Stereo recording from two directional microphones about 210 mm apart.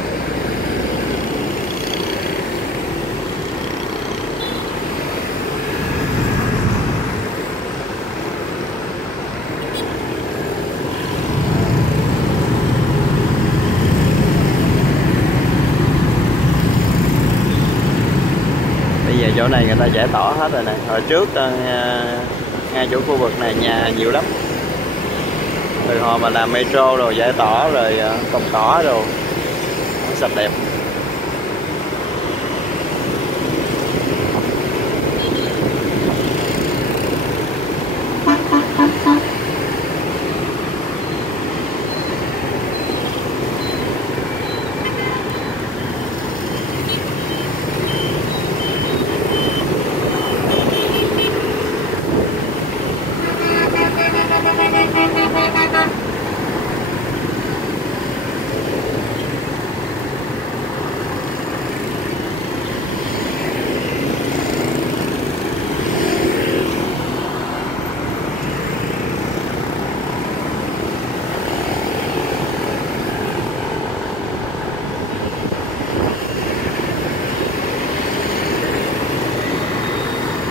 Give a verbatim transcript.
Chỗ này người ta giải tỏa hết rồi nè. Hồi trước ngay chỗ khu vực này nhà nhiều lắm. Từ hồi mà làm metro rồi giải tỏa rồi công cỏ rồi sạch đẹp.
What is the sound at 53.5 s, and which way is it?
Vehicle, 45° left (ahead or behind).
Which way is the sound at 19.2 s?
5° left (ahead or behind).